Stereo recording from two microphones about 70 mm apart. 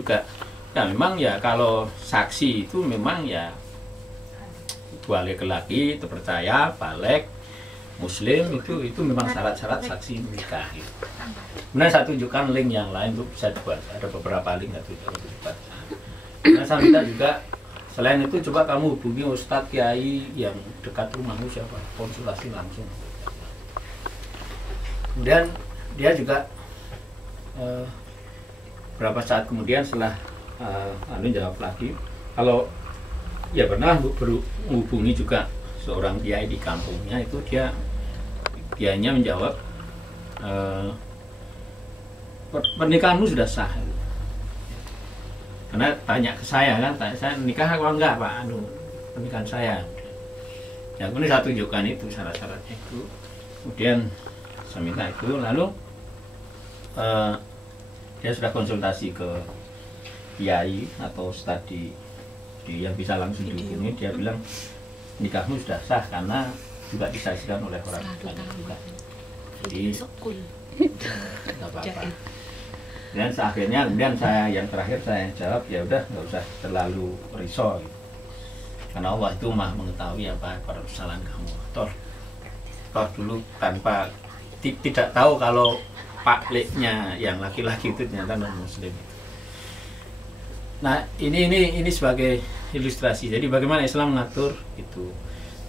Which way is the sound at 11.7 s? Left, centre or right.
Centre.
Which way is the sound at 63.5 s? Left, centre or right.
Centre.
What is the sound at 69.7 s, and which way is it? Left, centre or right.
Speech, centre.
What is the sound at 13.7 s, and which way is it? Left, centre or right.
A man's voice, centre.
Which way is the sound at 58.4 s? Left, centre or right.
Centre.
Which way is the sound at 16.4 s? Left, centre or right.
Centre.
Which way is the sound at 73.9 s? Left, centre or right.
Left.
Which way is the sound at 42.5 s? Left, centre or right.
Centre.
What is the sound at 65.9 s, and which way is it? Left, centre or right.
Speech, centre.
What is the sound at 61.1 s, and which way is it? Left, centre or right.
Speech, centre.